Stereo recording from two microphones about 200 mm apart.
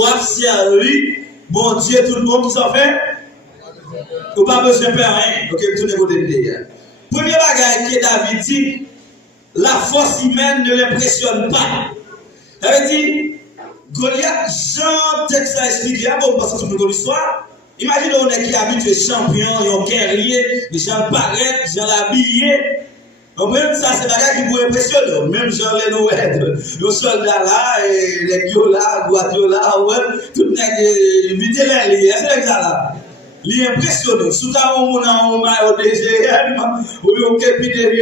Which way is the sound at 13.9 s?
60° left (ahead or behind).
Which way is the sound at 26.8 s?
60° left (ahead or behind).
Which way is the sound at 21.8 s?
60° left (ahead or behind).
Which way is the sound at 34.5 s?
60° left (ahead or behind).